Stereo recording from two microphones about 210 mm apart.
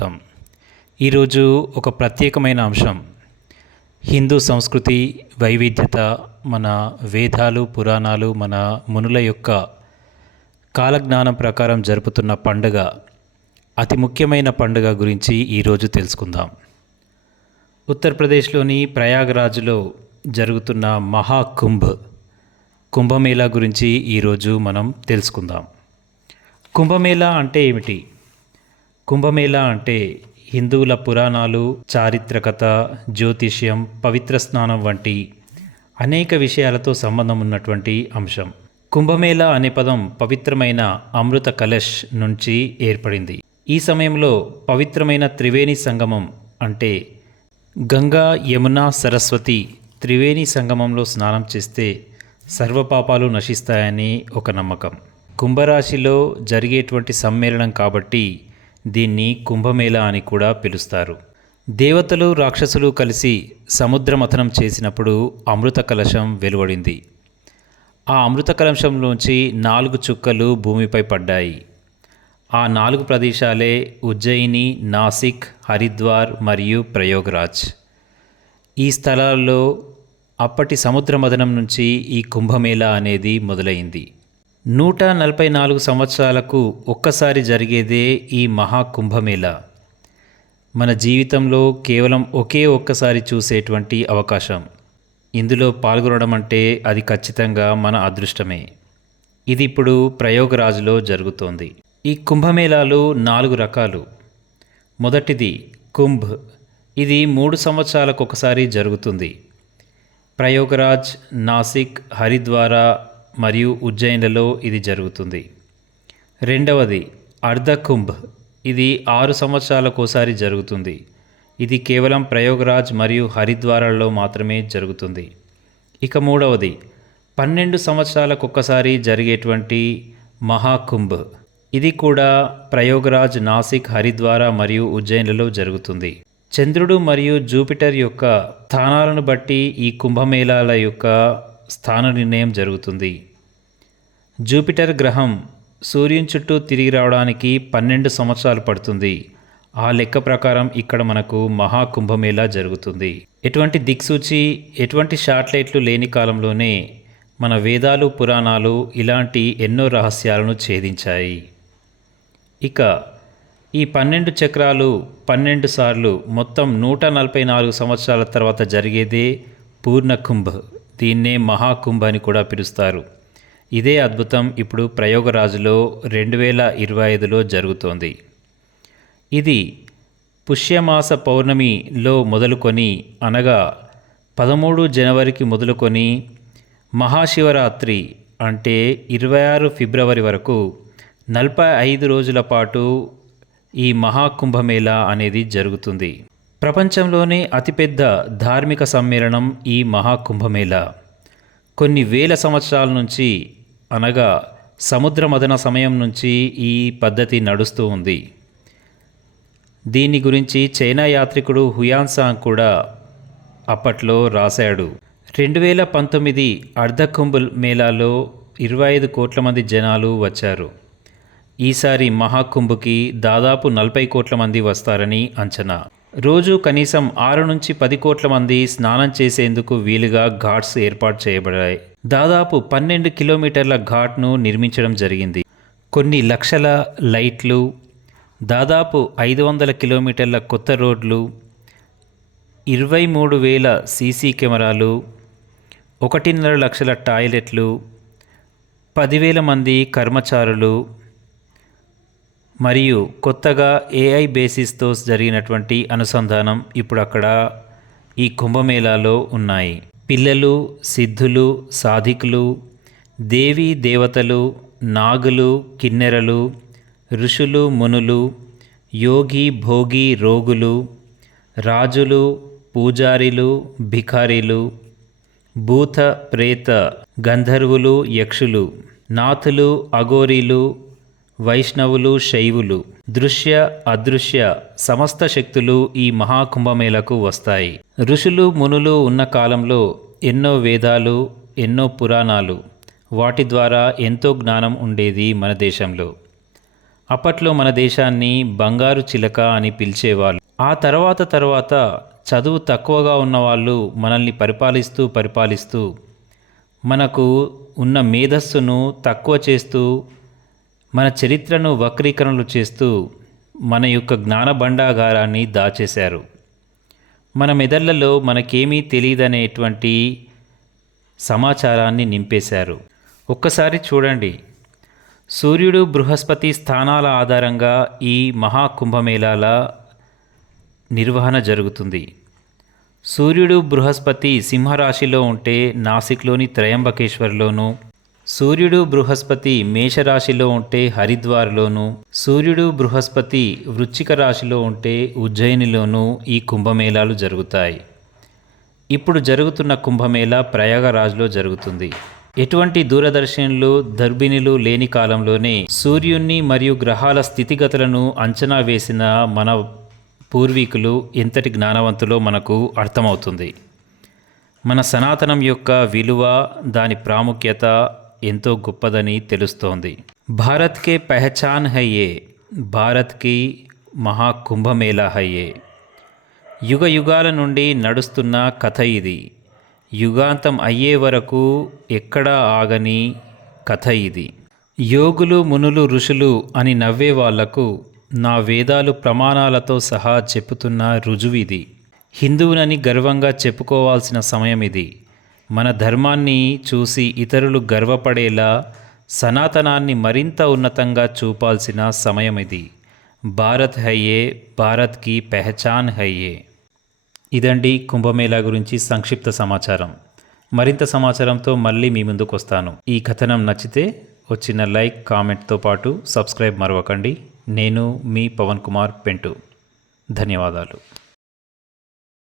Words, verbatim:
స్వాగతం. ఈరోజు ఒక ప్రత్యేకమైన అంశం, హిందూ సంస్కృతి వైవిధ్యత, మన వేదాలు పురాణాలు, మన మునుల యొక్క కాలజ్ఞానం ప్రకారం జరుపుతున్న పండుగ, అతి ముఖ్యమైన పండుగ గురించి ఈరోజు తెలుసుకుందాం. ఉత్తరప్రదేశ్లోని ప్రయాగరాజ్లో జరుగుతున్న మహాకుంభ్ కుంభమేళా గురించి ఈరోజు మనం తెలుసుకుందాం. కుంభమేళా అంటే ఏమిటి? కుంభమేళా అంటే హిందువుల పురాణాలు, చారిత్రకత, జ్యోతిష్యం, పవిత్ర స్నానం వంటి అనేక విషయాలతో సంబంధం ఉన్నటువంటి అంశం. కుంభమేళా అనే పదం పవిత్రమైన అమృత కలశ్ నుంచి ఏర్పడింది. ఈ సమయంలో పవిత్రమైన త్రివేణి సంగమం అంటే గంగా, యమున, సరస్వతి త్రివేణి సంగమంలో స్నానం చేస్తే సర్వపాపాలు నశిస్తాయని ఒక నమ్మకం. కుంభరాశిలో జరిగేటువంటి సమ్మేళనం కాబట్టి దీన్ని కుంభమేళా అని కూడా పిలుస్తారు. దేవతలు, రాక్షసులు కలిసి సముద్ర మథనం చేసినప్పుడు అమృత కలశం వెలువడింది. ఆ అమృత కలశంలోంచి నాలుగు చుక్కలు భూమిపై పడ్డాయి. ఆ నాలుగు ప్రదేశాలే ఉజ్జయిని, నాసిక్, హరిద్వార్ మరియు ప్రయాగరాజ్. ఈ స్థలాల్లో అప్పటి సముద్ర మథనం నుంచి ఈ కుంభమేళా అనేది మొదలైంది. నూట నలభై నాలుగు సంవత్సరాలకు ఒక్కసారి జరిగేదే ఈ మహాకుంభమేళా. మన జీవితంలో కేవలం ఒకే ఒక్కసారి చూసేటువంటి అవకాశం. ఇందులో పాల్గొనడం అంటే అది ఖచ్చితంగా మన అదృష్టమే. ఇది ఇప్పుడు ప్రయాగరాజ్లో జరుగుతోంది. ఈ కుంభమేళాలు నాలుగు రకాలు. మొదటిది కుంభ్. ఇది మూడు సంవత్సరాలకు ఒకసారి జరుగుతుంది. ప్రయాగరాజ్, నాసిక్, హరిద్వార మరియు ఉజ్జయిన్లలో ఇది జరుగుతుంది. రెండవది అర్ధకుంభ్. ఇది ఆరు సంవత్సరాలకోసారి జరుగుతుంది. ఇది కేవలం ప్రయాగరాజ్ మరియు హరిద్వారాల్లో మాత్రమే జరుగుతుంది. ఇక మూడవది పన్నెండు సంవత్సరాలకు ఒక్కసారి జరిగేటువంటి మహాకుంభ్. ఇది కూడా ప్రయాగరాజ్, నాసిక్, హరిద్వార మరియు ఉజ్జయిన్లలో జరుగుతుంది. చంద్రుడు మరియు జూపిటర్ యొక్క స్థానాలను బట్టి ఈ కుంభమేళాల యొక్క స్థాన నిర్ణయం జరుగుతుంది. జూపిటర్ గ్రహం సూర్యుని చుట్టూ తిరిగి రావడానికి పన్నెండు సంవత్సరాలు పడుతుంది. ఆ లెక్క ప్రకారం ఇక్కడ మనకు మహాకుంభమేళా జరుగుతుంది. ఎటువంటి దిక్సూచి, ఎటువంటి శాటిలైట్లు లేని కాలంలోనే మన వేదాలు, పురాణాలు ఇలాంటి ఎన్నో రహస్యాలను ఛేదించాయి. ఇక ఈ పన్నెండు చక్రాలు పన్నెండు సార్లు మొత్తం నూట నలభై నాలుగు సంవత్సరాల తర్వాత జరిగేదే పూర్ణకుంభ్. దీన్నే మహాకుంభ్ అని కూడా పిలుస్తారు. ఇదే అద్భుతం ఇప్పుడు ప్రయాగరాజ్లో రెండు వేల ఇరవై ఐదులో జరుగుతోంది. ఇది పుష్యమాస పౌర్ణమిలో మొదలుకొని, అనగా పదమూడు జనవరికి మొదలుకొని మహాశివరాత్రి అంటే ఇరవై ఆరు ఫిబ్రవరి వరకు నలభై ఐదు రోజుల పాటు ఈ మహాకుంభమేళా అనేది జరుగుతుంది. ప్రపంచంలోనే అతిపెద్ద ధార్మిక సమ్మేళనం ఈ మహాకుంభమేళా. కొన్ని వేల సంవత్సరాల నుంచి, అనగా సముద్ర మథన సమయం నుంచి ఈ పద్ధతి నడుస్తూ ఉంది. దీని గురించి చైనా యాత్రికుడు హుయాన్సాంగ్ కూడా అప్పట్లో రాశాడు. రెండు వేల పంతొమ్మిది అర్ధకుంభల్ మేళాలో ఇరవై ఐదు కోట్ల మంది జనాలు వచ్చారు. ఈసారి మహాకుంభకి దాదాపు నలభై కోట్ల మంది వస్తారని అంచనా. రోజు కనీసం ఆరు నుంచి పది కోట్ల మంది స్నానం చేసేందుకు వీలుగా ఘాట్స్ ఏర్పాటు చేయబడ్డాయి. దాదాపు పన్నెండు కిలోమీటర్ల ఘాట్ను నిర్మించడం జరిగింది. కొన్ని లక్షల లైట్లు, దాదాపు ఐదు వందల కిలోమీటర్ల కొత్త రోడ్లు, ఇరవై మూడు వేల సీసీ కెమెరాలు, ఒకటిన్నర లక్షల టాయిలెట్లు, పదివేల మంది కర్మచారులు మరియు కొత్తగా ఏఐ బేసిస్తో జరిగినటువంటి అనుసంధానం ఇప్పుడు అక్కడ ఈ కుంభమేళాలో ఉన్నాయి. పిల్లలు, సిద్ధులు, సాధికులు, దేవీ దేవతలు, నాగులు, కిన్నెరలు, ఋషులు, మునులు, యోగి, భోగి, రోగులు, రాజులు, పూజారీలు, భిఖారీలు, భూత ప్రేత గంధర్వులు, యక్షులు, నాథులు, అఘోరీలు, వైష్ణవులు, శైవులు, దృశ్య అదృశ్య సమస్త శక్తులు ఈ మహాకుంభమేళకు వస్తాయి. ఋషులు, మునులు ఉన్న కాలంలో ఎన్నో వేదాలు, ఎన్నో పురాణాలు, వాటి ద్వారా ఎంతో జ్ఞానం ఉండేది మన దేశంలో. అప్పట్లో మన దేశాన్ని బంగారు చిలక అని పిలిచేవాళ్ళు. ఆ తర్వాత తర్వాత చదువు తక్కువగా ఉన్నవాళ్ళు మనల్ని పరిపాలిస్తూ పరిపాలిస్తూ మనకు ఉన్న మేధస్సును తక్కువ చేస్తూ, మన చరిత్రను వక్రీకరణలు చేస్తూ మన యొక్క జ్ఞాన భండాగారాన్ని దాచేశారు. మన మెదళ్లలో మనకేమీ తెలియదనేటువంటి సమాచారాన్ని నింపేశారు. ఒక్కసారి చూడండి, సూర్యుడు, బృహస్పతి స్థానాల ఆధారంగా ఈ మహాకుంభమేళాల నిర్వహణ జరుగుతుంది. సూర్యుడు, బృహస్పతి సింహరాశిలో ఉంటే నాసిక్లోని త్రయంబకేశ్వర్లోను, సూర్యుడు, బృహస్పతి మేషరాశిలో ఉంటే హరిద్వార్లోను, సూర్యుడు, బృహస్పతి వృశ్చిక రాశిలో ఉంటే ఉజ్జయినిలోనూ ఈ కుంభమేళాలు జరుగుతాయి. ఇప్పుడు జరుగుతున్న కుంభమేళా ప్రయాగరాజ్లో జరుగుతుంది. ఎటువంటి దూరదర్శన్లు, దర్బిణులు లేని కాలంలోనే సూర్యున్ని మరియు గ్రహాల స్థితిగతులను అంచనా వేసిన మన పూర్వీకులు ఎంతటి జ్ఞానవంతులో మనకు అర్థమవుతుంది. మన సనాతనం యొక్క విలువ, దాని ప్రాముఖ్యత ఎంతో గొప్పదని తెలుస్తోంది. భారత్ కే పహచాన్ హై యే, భారత్ కి మహాకుంభమేళా హై యే. యుగ యుగాల నుండి నడుస్తున్న కథ ఇది. యుగాంతం అయ్యే వరకు ఎక్కడా ఆగని కథ ఇది. యోగులు, మునులు, ఋషులు అని నవ్వే వాళ్లకు నా వేదాలు ప్రమాణాలతో సహా చెప్పుతున్న రుజువు ఇది. హిందువునని గర్వంగా చెప్పుకోవాల్సిన సమయం ఇది. మన ధర్మాన్ని చూసి ఇతరులు గర్వపడేలా సనాతనాన్ని మరింత ఉన్నతంగా చూపాల్సిన సమయం ఇది. భారత్ హైయే, భారత్ కి పెహచాన్ హైయే. ఇదండి కుంభమేళా గురించి సంక్షిప్త సమాచారం. మరింత సమాచారంతో మళ్ళీ మీ ముందుకు వస్తాను. ఈ కథనం నచ్చితే వచ్చిన లైక్, కామెంట్తో పాటు సబ్స్క్రైబ్ మరవకండి. నేను మీ పవన్ కుమార్ పెంటు. ధన్యవాదాలు.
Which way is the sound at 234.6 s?
50° right (ahead or behind).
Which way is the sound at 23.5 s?
45° right (ahead or behind).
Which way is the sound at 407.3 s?
40° right (ahead or behind).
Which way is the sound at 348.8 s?
55° right (ahead or behind).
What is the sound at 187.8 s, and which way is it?
Speech, 50° right (ahead or behind).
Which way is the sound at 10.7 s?
45° right (ahead or behind).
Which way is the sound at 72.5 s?
60° right (ahead or behind).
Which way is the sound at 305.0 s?
55° right (ahead or behind).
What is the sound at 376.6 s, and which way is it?
Speech, 55° right (ahead or behind).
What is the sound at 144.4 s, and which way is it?
Speech, 50° right (ahead or behind).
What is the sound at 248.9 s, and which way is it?
A man's voice, 55° right (ahead or behind).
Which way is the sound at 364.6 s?
55° right (ahead or behind).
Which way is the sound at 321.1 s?
55° right (ahead or behind).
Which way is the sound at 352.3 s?
55° right (ahead or behind).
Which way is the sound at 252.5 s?
55° right (ahead or behind).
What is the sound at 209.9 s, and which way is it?
Speech, 50° right (ahead or behind).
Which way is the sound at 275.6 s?
55° right (ahead or behind).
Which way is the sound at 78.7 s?
45° right (ahead or behind).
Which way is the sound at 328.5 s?
55° right (ahead or behind).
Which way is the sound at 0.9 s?
45° right (ahead or behind).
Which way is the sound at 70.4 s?
45° right (ahead or behind).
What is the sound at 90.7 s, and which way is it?
Speech, 45° right (ahead or behind).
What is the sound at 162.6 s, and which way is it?
Speech, 50° right (ahead or behind).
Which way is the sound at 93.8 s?
45° right (ahead or behind).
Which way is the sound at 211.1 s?
50° right (ahead or behind).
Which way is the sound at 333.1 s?
55° right (ahead or behind).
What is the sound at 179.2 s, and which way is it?
A man's voice, 50° right (ahead or behind).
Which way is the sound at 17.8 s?
55° right (ahead or behind).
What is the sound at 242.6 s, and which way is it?
A man's voice, 50° right (ahead or behind).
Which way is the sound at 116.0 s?
55° right (ahead or behind).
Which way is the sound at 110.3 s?
50° right (ahead or behind).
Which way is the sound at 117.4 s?
50° right (ahead or behind).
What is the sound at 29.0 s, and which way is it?
A man's voice, 45° right (ahead or behind).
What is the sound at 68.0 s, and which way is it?
Speech, 45° right (ahead or behind).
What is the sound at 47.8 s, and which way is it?
Speech, 45° right (ahead or behind).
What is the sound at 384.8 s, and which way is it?
A man's voice, 45° right (ahead or behind).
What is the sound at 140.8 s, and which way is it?
Speech, 50° right (ahead or behind).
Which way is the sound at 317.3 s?
55° right (ahead or behind).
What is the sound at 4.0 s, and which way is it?
Speech, 45° right (ahead or behind).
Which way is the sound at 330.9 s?
55° right (ahead or behind).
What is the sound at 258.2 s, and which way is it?
Speech, 55° right (ahead or behind).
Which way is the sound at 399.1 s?
50° right (ahead or behind).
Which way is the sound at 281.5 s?
55° right (ahead or behind).